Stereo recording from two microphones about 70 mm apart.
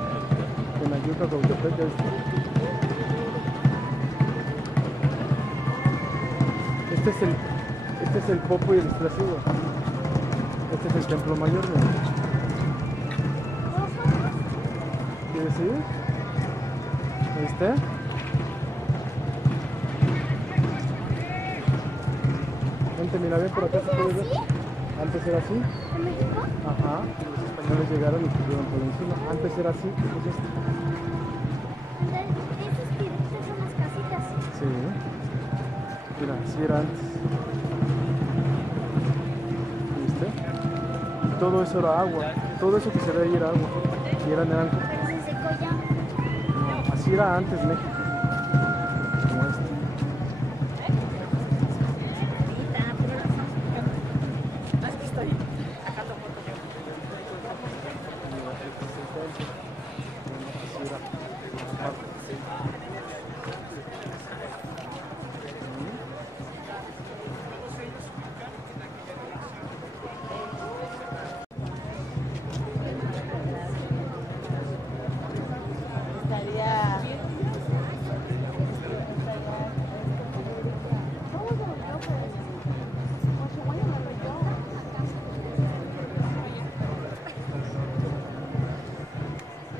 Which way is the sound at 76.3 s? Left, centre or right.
Left.